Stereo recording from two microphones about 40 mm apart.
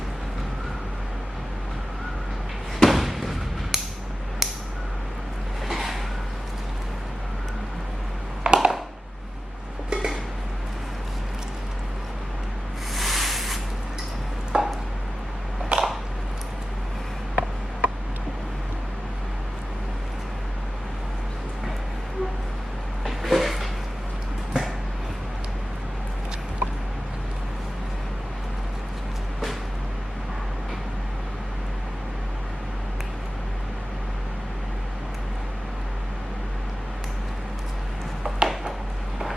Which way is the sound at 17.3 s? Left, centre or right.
Right.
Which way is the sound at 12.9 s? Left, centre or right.
Centre.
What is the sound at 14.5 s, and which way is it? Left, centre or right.
Chopping, right.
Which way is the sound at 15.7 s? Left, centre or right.
Right.